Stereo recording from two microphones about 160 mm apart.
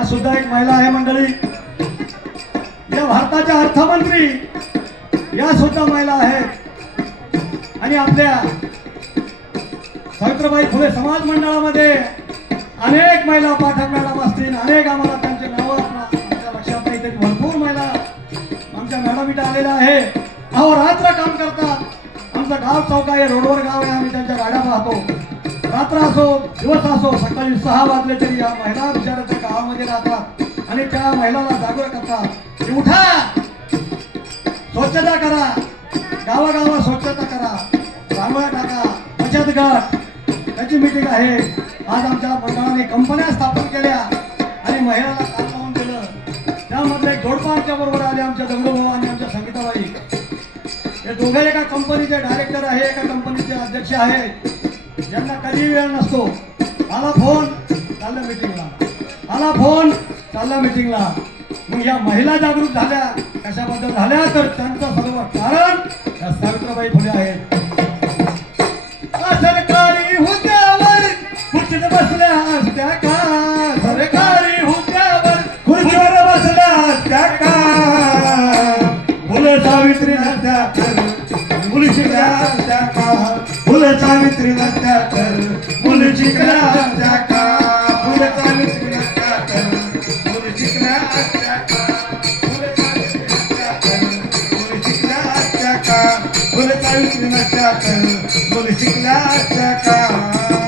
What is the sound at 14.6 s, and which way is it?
Music, 25° left (ahead or behind).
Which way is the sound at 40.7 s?
30° left (ahead or behind).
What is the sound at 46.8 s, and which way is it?
Speech, 15° right (ahead or behind).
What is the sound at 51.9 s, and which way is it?
A man's voice, 30° left (ahead or behind).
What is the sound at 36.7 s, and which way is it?
A man's voice, 20° right (ahead or behind).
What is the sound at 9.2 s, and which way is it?
Music, 20° left (ahead or behind).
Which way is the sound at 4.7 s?
20° left (ahead or behind).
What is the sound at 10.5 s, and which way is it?
A man's voice, 25° left (ahead or behind).